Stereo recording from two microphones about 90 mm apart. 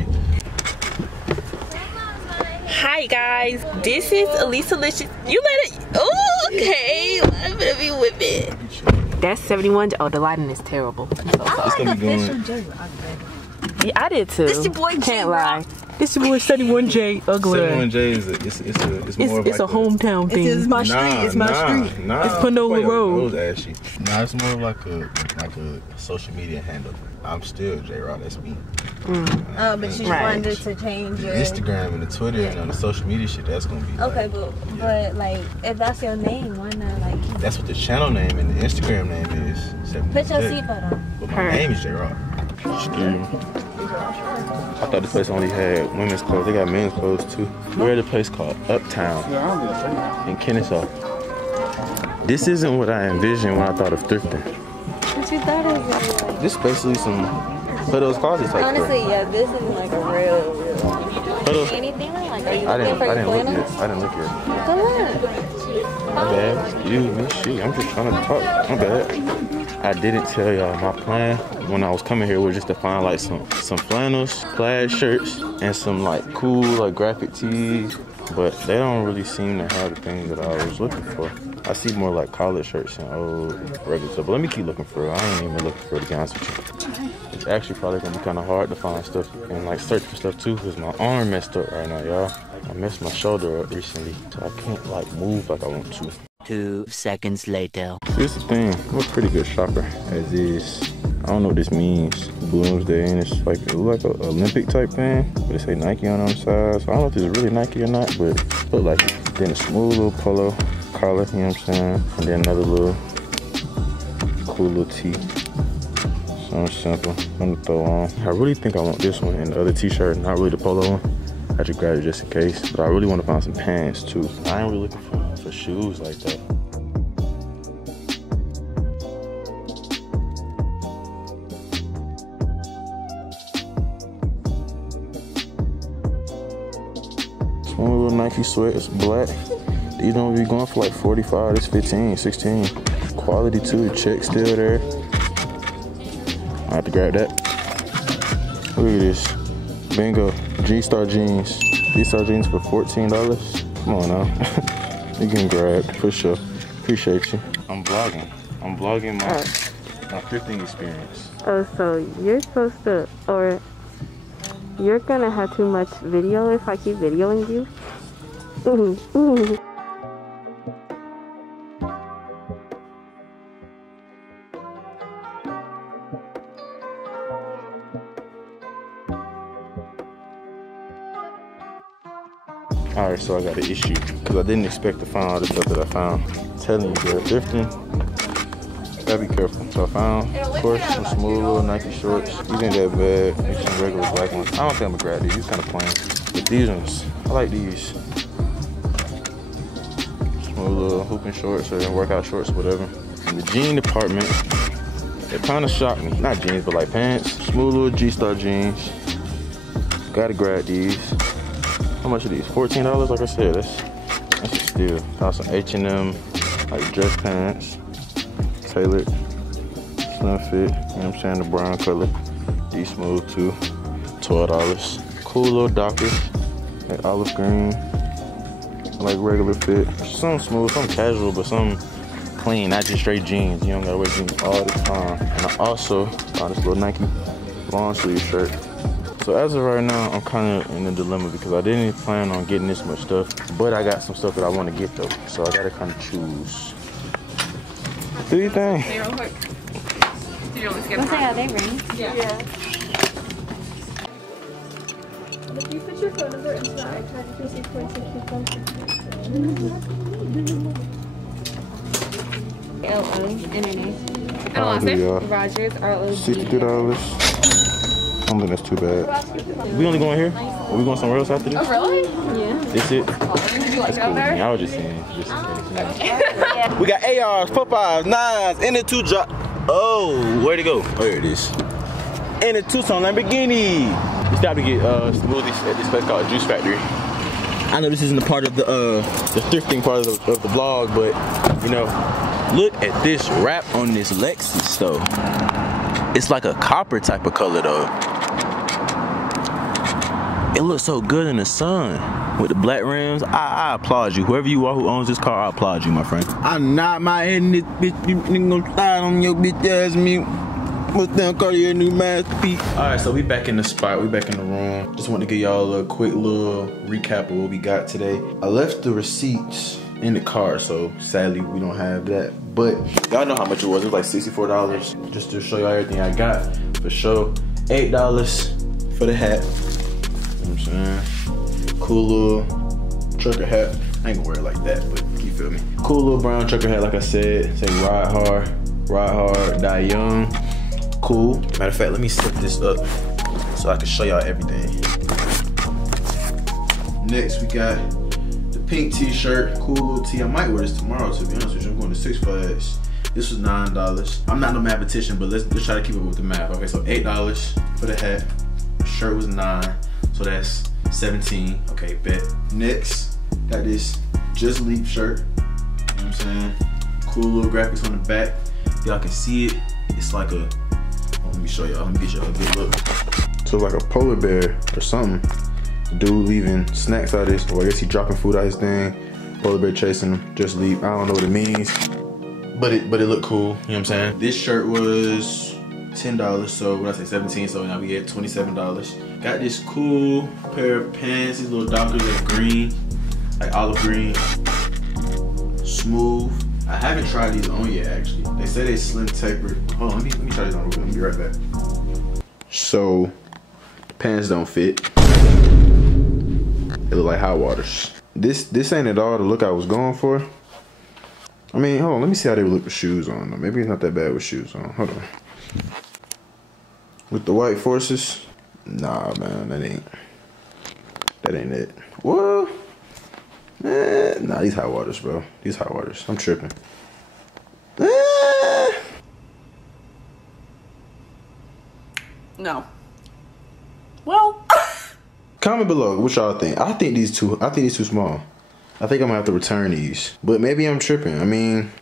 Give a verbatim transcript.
Hi guys, this is Alisalicious. You let it. Oh, okay. I'm gonna be with it. That's seventy-one. Oh, the lighting is terrible. So I like official J. Yeah, I did too. This your boy J. Can't lie. This your boy seventy-one J. Ugly. seventy-one J is a, it's, it's a, it's more it's, it's like a hometown thing. It's my street. Nah, it's my nah, street. Nah, it's Panola Road. Nah, it's more like a like a social media handle. I'm still J-Rock. That's me. Mm. Oh, but you right. wanted to change your Instagram and the Twitter yeah. and on the social media shit. That's gonna be okay, like, but yeah. but like if that's your name, why not like? That's what the channel name and the Instagram name is. Put your seatbelt on. But my Her. name is J-Rock. Still. I thought this place only had women's clothes. They got men's clothes too. We're at a place called Uptown in Kennesaw. This isn't what I envisioned when I thought of thrifting. What you thought it was like? This is basically some Plato's Closet type Honestly, stuff. yeah, this is like a real, real. Plato's. Anything like? Are you I looking didn't, for I didn't look at it. I didn't look at it. Come on. My bad. Excuse me. Shit, I'm just trying to talk. My bad. I didn't tell y'all my plan when I was coming here was just to find like some some flannels, plaid shirts, and some like cool like graphic tees. But they don't really seem to have the things that I was looking for. I see more like collared shirts and old regular stuff. But let me keep looking for it. I ain't even looking for it, to be honest with you. It's actually probably gonna be kind of hard to find stuff and like search for stuff too, because my arm messed up right now, y'all. I messed my shoulder up recently, so I can't like move like I want to. Two seconds later. Here's the thing, I'm a pretty good shopper as is. I don't know what this means. Bloomsday, and it's like it look like an Olympic type thing, but it say Nike on the side. So I don't know if it's really Nike or not, but it look like it. Then a smooth little polo collar, you know what I'm saying? And then another little cool little tee. Something simple, something to throw on. I really think I want this one and the other t-shirt, not really the polo one. I just grabbed it just in case, but I really want to find some pants too. I ain't really looking for, for shoes like that. This one little Nike sweat, it's black. These don't be going for like forty-five, it's fifteen, sixteen. Quality too, the check's still there. I have to grab that. Look at this. Bingo. G-Star jeans. G-Star jeans for fourteen dollars. Come on now. You can grab for sure. Appreciate you. I'm vlogging. I'm vlogging my, oh. my thrifting experience. Oh, so you're supposed to, or you're gonna have too much video if I keep videoing you? Ooh, ooh. Alright, so I got an issue because I didn't expect to find all the stuff that I found. I'm telling you, girl, thrifting, gotta be careful. So I found, of course, some smooth little Nike shorts. These ain't that bad. Maybe some regular black ones. I don't think I'm gonna grab these. These kind of plain. But these ones, I like these. Smooth little hooping shorts or workout shorts, whatever. In the jean department, it kind of shocked me. Not jeans, but like pants. Smooth little G-Star jeans. Gotta grab these. How much are these? fourteen dollars, like I said, that's, that's a steal. Got some H and M, like dress pants, tailored, slim fit, you know what I'm saying, the brown color. These smooth too, twelve dollars. Cool little Dockers, like olive green, like regular fit. Some smooth, some casual, but some clean, not just straight jeans. You don't gotta wear jeans all the time. And I also found this little Nike long sleeve shirt. So as of right now, I'm kind of in a dilemma because I didn't plan on getting this much stuff, but I got some stuff that I want to get though. So I gotta kind of choose. What do you think? Hey, real quick. Did you always get them? How they ring? Yeah. yeah. And if you put your phone number into the iPad, you can see points and coupons. L O underneath. And last name? Rogers, R O G. sixty-two dollars. I don't think that's too bad. We only going here? Are we going somewhere else after this? Oh, really? Yeah. This it? Did you like it out there? Yeah, I was just saying. Just okay. We got A Rs, four fives, nines, and the two drop. Oh, where'd it go? Oh, here it is. And the Tucson Lamborghini. We stopped to get uh, smoothies at this place called Juice Factory. I know this isn't a part of the uh, the thrifting part of the, of the vlog, but you know, look at this wrap on this Lexus though. It's like a copper type of color though. It looks so good in the sun with the black rims. I, I applaud you. Whoever you are who owns this car, I applaud you, my friend. I'm not my head in this bitch. You nigga gonna slide on your bitch ass me. What's down, Cartier new masterpiece. Alright, so we back in the spot. We back in the room. Just want to give y'all a quick little recap of what we got today. I left the receipts in the car, so sadly we don't have that. But y'all know how much it was. It was like sixty-four dollars. Just to show y'all everything I got. For sure, eight dollars for the hat. You know what I'm saying? Cool little trucker hat. I ain't gonna wear it like that, but you feel me? Cool little brown trucker hat, like I said. Say ride hard, ride hard, die young. Cool. Matter of fact, let me set this up so I can show y'all everything. Next, we got the pink t-shirt. Cool little tee. I might wear this tomorrow, to be honest with you. I'm going to Six Flags. This was nine dollars. I'm not no mathematician, but let's, let's try to keep up with the math. Okay, so eight dollars for the hat. The shirt was nine, so that's seventeen. Okay, bet. Next, got this Just Leap shirt. You know what I'm saying? Cool little graphics on the back. Y'all can see it. It's like a, oh, let me show y'all. Let me get y'all a good look. So like a polar bear or something. Dude leaving snacks out of this. Well, I guess he dropping food out his thing. Polar bear chasing him. Just leave. I don't know what it means. But it but it looked cool. You know what I'm saying? This shirt was ten dollars. So what I say, seventeen. So now we at twenty-seven dollars. Got this cool pair of pants. These little Dockers are green. Like olive green. Smooth. I haven't tried these on yet actually. They say they slim tapered. Hold on, let me let me try these on real quick. Let me be right back. So the pants don't fit. They look like hot waters. This this ain't at all the look I was going for. I mean, hold on, let me see how they look with shoes on. Maybe it's not that bad with shoes on. Hold on. With the white forces, nah man, that ain't that ain't it. What? Eh, nah, these hot waters, bro. These hot waters. I'm tripping. Eh. No. Well. Comment below what y'all think. I think these two. I think these too small. I think I'm gonna have to return these. But maybe I'm tripping. I mean,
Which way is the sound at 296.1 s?
Centre (ahead or behind).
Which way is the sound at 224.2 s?
Centre (ahead or behind).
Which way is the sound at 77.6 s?
10° right (ahead or behind).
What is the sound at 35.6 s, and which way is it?
Speech, 40° left (ahead or behind).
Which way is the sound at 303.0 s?
35° left (ahead or behind).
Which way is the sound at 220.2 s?
30° right (ahead or behind).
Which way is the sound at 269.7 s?
Centre (ahead or behind).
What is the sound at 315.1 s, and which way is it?
Speech, 10° left (ahead or behind).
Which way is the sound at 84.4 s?
10° left (ahead or behind).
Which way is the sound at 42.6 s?
Centre (ahead or behind).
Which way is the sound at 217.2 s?
25° right (ahead or behind).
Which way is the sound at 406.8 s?
5° right (ahead or behind).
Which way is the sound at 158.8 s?
5° left (ahead or behind).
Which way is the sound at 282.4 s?
30° left (ahead or behind).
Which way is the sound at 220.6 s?
15° right (ahead or behind).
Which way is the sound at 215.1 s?
10° left (ahead or behind).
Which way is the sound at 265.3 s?
60° right (ahead or behind).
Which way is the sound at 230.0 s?
15° left (ahead or behind).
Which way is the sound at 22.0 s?
15° left (ahead or behind).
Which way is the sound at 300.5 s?
15° right (ahead or behind).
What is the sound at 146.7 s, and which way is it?
Speech, 15° right (ahead or behind).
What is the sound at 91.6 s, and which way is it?
Speech, 20° right (ahead or behind).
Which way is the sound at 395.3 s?
Centre (ahead or behind).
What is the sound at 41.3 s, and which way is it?
Speech, centre (ahead or behind).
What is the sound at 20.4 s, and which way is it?
Speech, 30° left (ahead or behind).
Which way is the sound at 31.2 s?
10° left (ahead or behind).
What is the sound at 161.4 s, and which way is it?
Speech, 15° left (ahead or behind).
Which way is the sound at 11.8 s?
15° left (ahead or behind).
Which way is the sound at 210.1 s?
25° right (ahead or behind).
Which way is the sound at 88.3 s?
10° right (ahead or behind).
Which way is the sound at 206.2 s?
25° left (ahead or behind).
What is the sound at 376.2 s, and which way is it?
Speech, 25° left (ahead or behind).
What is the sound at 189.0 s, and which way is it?
Speech, 5° left (ahead or behind).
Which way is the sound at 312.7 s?
10° left (ahead or behind).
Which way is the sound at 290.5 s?
35° left (ahead or behind).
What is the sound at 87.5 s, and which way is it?
Speech, 5° left (ahead or behind).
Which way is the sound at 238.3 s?
40° right (ahead or behind).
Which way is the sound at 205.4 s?
Centre (ahead or behind).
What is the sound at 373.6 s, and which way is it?
Speech, centre (ahead or behind).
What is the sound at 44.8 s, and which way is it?
Speech, 5° right (ahead or behind).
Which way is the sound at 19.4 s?
50° right (ahead or behind).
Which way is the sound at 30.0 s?
5° right (ahead or behind).